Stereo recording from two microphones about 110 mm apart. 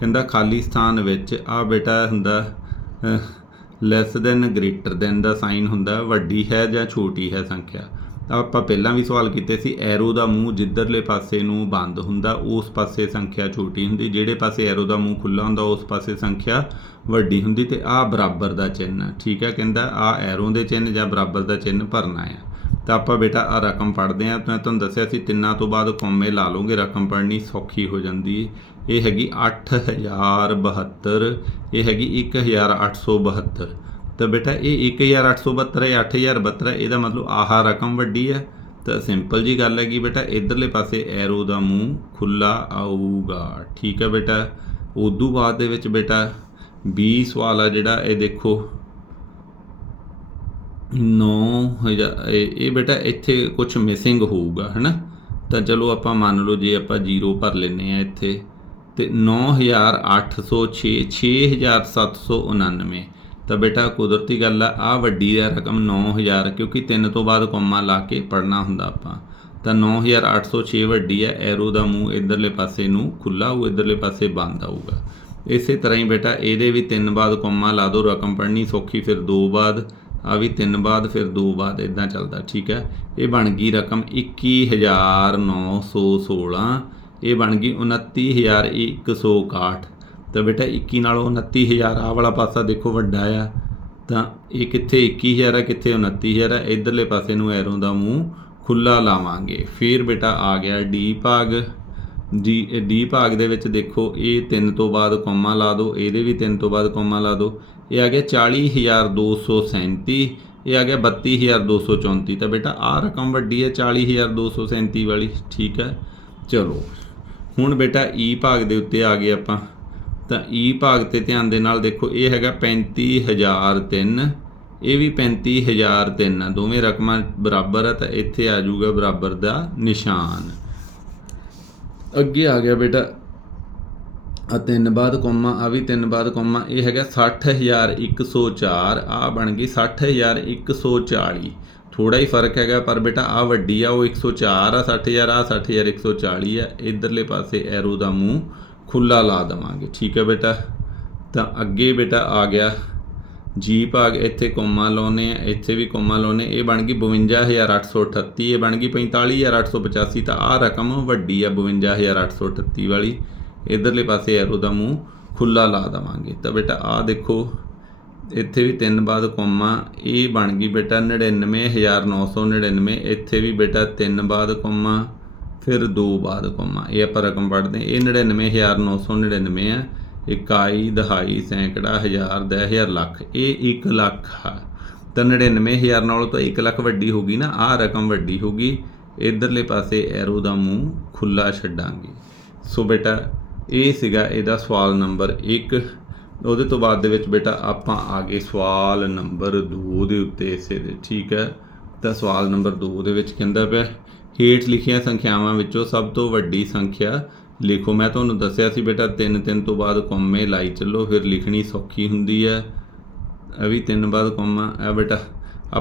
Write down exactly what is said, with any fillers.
ਕਹਿੰਦਾ ਖਾਲੀ ਸਥਾਨ ਵਿੱਚ ਆ ਬੇਟਾ ਹੁੰਦਾ ਲੈਸ ਦੈਨ ਗ੍ਰੇਟਰ ਦੈਨ ਦਾ ਸਾਈਨ ਹੁੰਦਾ ਵੱਡੀ ਹੈ ਜਾਂ ਛੋਟੀ ਹੈ ਸੰਖਿਆ। ਆਪਾਂ ਪਹਿਲਾਂ ਵੀ ਸਵਾਲ ਕੀਤੇ ਸੀ, ਐਰੋ ਦਾ ਮੂੰਹ ਜਿੱਧਰਲੇ ਪਾਸੇ ਨੂੰ ਬੰਦ ਹੁੰਦਾ ਉਸ ਪਾਸੇ ਸੰਖਿਆ ਛੋਟੀ ਹੁੰਦੀ, ਜਿਹੜੇ ਪਾਸੇ ਐਰੋ ਦਾ ਮੂੰਹ ਖੁੱਲ੍ਹਾ ਹੁੰਦਾ ਉਸ ਪਾਸੇ ਸੰਖਿਆ ਵੱਡੀ ਹੁੰਦੀ। ਅਤੇ ਆਹ ਬਰਾਬਰ ਦਾ ਚਿੰਨ੍ਹ, ਠੀਕ ਹੈ, ਕਹਿੰਦਾ ਆਹ ਐਰੋ ਦੇ ਚਿੰਨ੍ਹ ਜਾਂ ਬਰਾਬਰ ਦਾ ਚਿੰਨ੍ਹ ਭਰਨਾ ਆ। ਤਾਂ ਆਪਾਂ ਬੇਟਾ ਆਹ ਰਕਮ ਪੜ੍ਹਦੇ ਹਾਂ। ਮੈਂ ਤੁਹਾਨੂੰ ਦੱਸਿਆ ਸੀ ਤਿੰਨਾਂ ਤੋਂ ਬਾਅਦ ਕੌਮੇ ਲਾ ਲਓਗੇ, ਰਕਮ ਪੜ੍ਹਨੀ ਸੌਖੀ ਹੋ ਜਾਂਦੀ। ਇਹ ਹੈਗੀ ਅੱਠ ਹਜ਼ਾਰ ਬਹੱਤਰ, ਇਹ ਹੈਗੀ ਇੱਕ ਹਜ਼ਾਰ ਅੱਠ ਸੌ ਬਹੱਤਰ। ਤਾਂ ਬੇਟਾ ਇਹ ਇੱਕ ਹਜ਼ਾਰ ਅੱਠ ਸੌ ਬਹੱਤਰ ਹੈ, ਅੱਠ ਹਜ਼ਾਰ ਬਹੱਤਰ ਹੈ, ਇਹਦਾ ਮਤਲਬ ਆਹ ਰਕਮ ਵੱਡੀ ਹੈ। ਤਾਂ ਸਿੰਪਲ ਜੀ ਗੱਲ ਹੈਗੀ ਬੇਟਾ, ਇੱਧਰਲੇ ਪਾਸੇ ਐਰੋ ਦਾ ਮੂੰਹ ਖੁੱਲ੍ਹਾ ਆਊਗਾ, ਠੀਕ ਹੈ ਬੇਟਾ। ਉਦੋਂ ਬਾਅਦ ਦੇ ਵਿੱਚ ਬੇਟਾ ਵੀਹ ਸਵਾਲ ਆ ਜਿਹੜਾ ਇਹ ਦੇਖੋ ਨੌ ਹਜ਼ਾਰ, ਇਹ ਬੇਟਾ ਇੱਥੇ ਕੁਛ ਮਿਸਿੰਗ ਹੋਊਗਾ ਹੈ ਨਾ। ਤਾਂ ਚਲੋ ਆਪਾਂ ਮੰਨ ਲਓ ਜੇ ਆਪਾਂ ਜੀਰੋ ਭਰ ਲੈਂਦੇ ਹਾਂ ਇੱਥੇ, ਅਤੇ ਨੌ ਹਜ਼ਾਰ ਅੱਠ ਸੌ ਛੇ, ਛੇ ਹਜ਼ਾਰ ਸੱਤ ਸੌ ਉਣਾਨਵੇਂ। ਤਾਂ ਬੇਟਾ ਕੁਦਰਤੀ ਗੱਲ ਆ, ਆਹ ਵੱਡੀ ਹੈ ਰਕਮ ਨੌ ਹਜ਼ਾਰ, ਕਿਉਂਕਿ ਤਿੰਨ ਤੋਂ ਬਾਅਦ ਕੌਮਾ ਲਾ ਕੇ ਪੜ੍ਹਨਾ ਹੁੰਦਾ ਆਪਾਂ। ਤਾਂ ਨੌ ਹਜ਼ਾਰ ਅੱਠ ਸੌ ਛੇ ਵੱਡੀ ਹੈ, ਐਰੋ ਦਾ ਮੂੰਹ ਇੱਧਰਲੇ ਪਾਸੇ ਨੂੰ ਖੁੱਲ੍ਹਾ ਹੋਊ, ਇੱਧਰਲੇ ਪਾਸੇ ਬੰਦ ਆਊਗਾ। ਇਸੇ ਤਰ੍ਹਾਂ ਹੀ ਬੇਟਾ ਇਹਦੇ ਵੀ ਤਿੰਨ ਬਾਅਦ ਕੌਮਾ ਲਾ ਦਿਓ, ਰਕਮ ਪੜ੍ਹਨੀ ਸੌਖੀ। ਫਿਰ ਦੋ ਬਾਅਦ, ਆ ਵੀ ਤਿੰਨ ਬਾਅਦ, ਫਿਰ ਦੋ ਬਾਅਦ, ਇੱਦਾਂ ਚੱਲਦਾ, ਠੀਕ ਹੈ। ਇਹ ਬਣ ਗਈ ਰਕਮ ਇੱਕੀ ਹਜ਼ਾਰ ਨੌ ਸੌ ਸੋਲ੍ਹਾਂ, ਇਹ ਬਣ ਗਈ ਉਨੱਤੀ ਹਜ਼ਾਰ ਇੱਕ ਸੌ ਇਕਾਹਠ। ਤਾਂ ਬੇਟਾ ਇੱਕੀ ਨਾਲੋਂ ਉਨੱਤੀ ਹਜ਼ਾਰ ਆਹ ਵਾਲਾ ਪਾਸਾ ਦੇਖੋ ਵੱਡਾ ਆ, ਤਾਂ ਇਹ ਕਿੱਥੇ ਇੱਕੀ ਹਜ਼ਾਰ ਹੈ, ਕਿੱਥੇ ਉਨੱਤੀ ਹਜ਼ਾਰ ਹੈ। ਇੱਧਰਲੇ ਪਾਸੇ ਨੂੰ ਐਰੋ ਦਾ ਮੂੰਹ ਖੁੱਲ੍ਹਾ ਲਾਵਾਂਗੇ। ਫਿਰ ਬੇਟਾ ਆ ਗਿਆ ਡੀ ਭਾਗ। ਡੀ ਡੀ ਭਾਗ ਦੇ ਵਿੱਚ ਦੇਖੋ ਇਹ ਤਿੰਨ ਤੋਂ ਬਾਅਦ ਕੌਮਾ ਲਾ ਦਿਓ, ਇਹਦੇ ਵੀ ਤਿੰਨ ਤੋਂ ਬਾਅਦ ਕੌਮਾ ਲਾ ਦਿਓ। ਇਹ ਆ ਗਿਆ ਚਾਲੀ ਹਜ਼ਾਰ ਦੋ ਸੌ ਸੈਂਤੀ, ਇਹ ਆ ਗਿਆ ਬੱਤੀ ਹਜ਼ਾਰ ਦੋ ਸੌ ਚੌਂਤੀ। ਤਾਂ ਬੇਟਾ ਆਹ ਰਕਮ ਵੱਡੀ ਹੈ ਚਾਲੀ ਹਜ਼ਾਰ ਦੋ ਸੌ ਸੈਂਤੀ ਵਾਲੀ, ਠੀਕ ਹੈ। ਚਲੋ ਹੁਣ ਬੇਟਾ ਈ ਭਾਗ ਦੇ ਉੱਤੇ ਆ ਗਏ ਆਪਾਂ। ਤਾਂ ਈ ਭਾਗ 'ਤੇ ਧਿਆਨ ਦੇ ਨਾਲ ਦੇਖੋ, ਇਹ ਹੈਗਾ ਪੈਂਤੀ ਹਜ਼ਾਰ ਤਿੰਨ, ਇਹ ਵੀ ਪੈਂਤੀ ਹਜ਼ਾਰ ਤਿੰਨ ਆ, ਦੋਵੇਂ ਰਕਮਾਂ ਬਰਾਬਰ ਆ। ਤਾਂ ਇੱਥੇ ਆ ਜਾਊਗਾ ਬਰਾਬਰ ਦਾ ਨਿਸ਼ਾਨ। ਅੱਗੇ ਆ ਗਿਆ ਬੇਟਾ ਆ ਤਿੰਨ ਬਾਅਦ ਕੌਮਾ, ਆ ਵੀ ਤਿੰਨ ਬਾਅਦ ਕੌਮਾ, ਇਹ ਹੈਗਾ ਸੱਠ ਹਜ਼ਾਰ ਇੱਕ ਸੌ ਚਾਰ, ਆਹ ਬਣ ਗਈ ਸੱਠ ਹਜ਼ਾਰ ਇੱਕ ਸੌ ਚਾਲੀ। ਥੋੜ੍ਹਾ ਹੀ ਫਰਕ ਹੈਗਾ, ਪਰ ਬੇਟਾ ਆਹ ਵੱਡੀ ਆ, ਉਹ ਇੱਕ ਸੌ ਚਾਰ ਆ, ਸੱਠ ਹਜ਼ਾਰ ਆ ਸੱਠ ਹਜ਼ਾਰ ਇੱਕ ਸੌ ਚਾਲੀ ਆ। ਇੱਧਰਲੇ ਪਾਸੇ ਐਰੋ ਦਾ ਮੂੰਹ ਖੁੱਲ੍ਹਾ ਲਾ ਦੇਵਾਂਗੇ, ਠੀਕ ਹੈ ਬੇਟਾ। ਤਾਂ ਅੱਗੇ ਬੇਟਾ ਆ ਗਿਆ ਜੀ ਭਾਗ, ਇੱਥੇ ਕੌਮਾ ਲਾਉਂਦੇ ਆ, ਇੱਥੇ ਵੀ ਕੌਮਾ ਲਾਉਂਦੇ। ਇਹ ਬਣ ਗਈ ਬਵੰਜਾ ਹਜ਼ਾਰ ਅੱਠ ਸੌ ਅਠੱਤੀ, ਇਹ ਬਣ ਗਈ ਪੰਤਾਲੀ ਹਜ਼ਾਰ ਅੱਠ ਸੌ ਪਚਾਸੀ। ਤਾਂ ਆਹ ਰਕਮ ਵੱਡੀ ਆ ਬਵੰਜਾ ਹਜ਼ਾਰ ਅੱਠ ਸੌ ਅਠੱਤੀ ਵਾਲੀ, ਇੱਧਰਲੇ ਪਾਸੇ ਐਰੋ ਦਾ ਮੂੰਹ ਖੁੱਲ੍ਹਾ ਲਾ ਦੇਵਾਂਗੇ। ਤਾਂ ਬੇਟਾ ਆਹ ਦੇਖੋ ਇੱਥੇ ਵੀ ਤਿੰਨ ਬਾਅਦ ਕੌਮਾ, ਇਹ ਬਣ ਗਈ ਬੇਟਾ ਨੜਿਨਵੇਂ ਹਜ਼ਾਰ ਨੌ ਸੌ ਨੜਿਨਵੇਂ। ਇੱਥੇ ਵੀ ਬੇਟਾ ਤਿੰਨ ਬਾਅਦ ਕੌਮਾ, ਫਿਰ ਦੋ ਬਾਅਦ ਕੌਮਾ। ਇਹ ਆਪਾਂ ਰਕਮ ਪੜ੍ਹਦੇ, ਇਹ ਨੜਿਨਵੇਂ ਹਜ਼ਾਰ ਨੌ ਸੌ ਨੜਿਨਵੇਂ ਆ। ਇਕਾਈ, ਦਹਾਈ, ਸੈਂਕੜਾ, ਹਜ਼ਾਰ, ਦਸ ਹਜ਼ਾਰ, ਲੱਖ, ਇਹ ਇੱਕ ਲੱਖ ਆ। ਤਾਂ ਨੜਿਨਵੇਂ ਹਜ਼ਾਰ ਨਾਲੋਂ ਤਾਂ ਇੱਕ ਲੱਖ ਵੱਡੀ ਹੋ ਗਈ ਨਾ, ਆਹ ਰਕਮ ਵੱਡੀ ਹੋ ਗਈ। ਇੱਧਰਲੇ ਪਾਸੇ ਐਰੋ ਦਾ ਮੂੰਹ ਖੁੱਲ੍ਹਾ ਛੱਡਾਂਗੇ। ਸੋ ਬੇਟਾ ਇਹ ਸੀਗਾ ਇਹਦਾ ਸਵਾਲ ਨੰਬਰ ਇੱਕ। ਉਹਦੇ ਤੋਂ ਬਾਅਦ ਦੇ ਵਿੱਚ ਬੇਟਾ ਆਪਾਂ ਆ ਗਏ ਸਵਾਲ ਨੰਬਰ ਦੋ ਦੇ ਉੱਤੇ ਇਸੇ ਦੇ, ਠੀਕ ਹੈ। ਤਾਂ ਸਵਾਲ ਨੰਬਰ ਦੋ ਦੇ ਵਿੱਚ ਕਹਿੰਦਾ ਪਿਆ ਹੇਠ ਲਿਖੀਆਂ ਸੰਖਿਆਵਾਂ ਵਿੱਚੋਂ ਸਭ ਤੋਂ ਵੱਡੀ ਸੰਖਿਆ ਲਿਖੋ। ਮੈਂ ਤੁਹਾਨੂੰ ਦੱਸਿਆ ਸੀ ਬੇਟਾ ਤਿੰਨ ਤਿੰਨ ਤੋਂ ਬਾਅਦ ਕੌਮੇ ਲਾਈ ਚੱਲੋ, ਫਿਰ ਲਿਖਣੀ ਸੌਖੀ ਹੁੰਦੀ ਹੈ। ਇਹ ਵੀ ਤਿੰਨ ਬਾਅਦ ਕੌਮਾ, ਇਹ ਬੇਟਾ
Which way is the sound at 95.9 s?
50° left (ahead or behind).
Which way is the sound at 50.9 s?
55° left (ahead or behind).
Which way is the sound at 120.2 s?
50° left (ahead or behind).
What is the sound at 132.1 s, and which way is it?
Speech, 45° left (ahead or behind).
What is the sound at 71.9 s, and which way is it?
Speech, 50° left (ahead or behind).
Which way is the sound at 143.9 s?
40° left (ahead or behind).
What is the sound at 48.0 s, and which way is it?
Speech, 50° left (ahead or behind).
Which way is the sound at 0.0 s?
45° left (ahead or behind).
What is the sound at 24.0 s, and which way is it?
Speech, 45° left (ahead or behind).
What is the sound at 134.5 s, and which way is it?
Speech, 45° left (ahead or behind).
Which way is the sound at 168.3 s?
40° left (ahead or behind).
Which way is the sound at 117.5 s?
60° left (ahead or behind).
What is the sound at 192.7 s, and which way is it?
Speech, 40° left (ahead or behind).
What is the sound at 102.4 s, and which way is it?
Speech, 50° left (ahead or behind).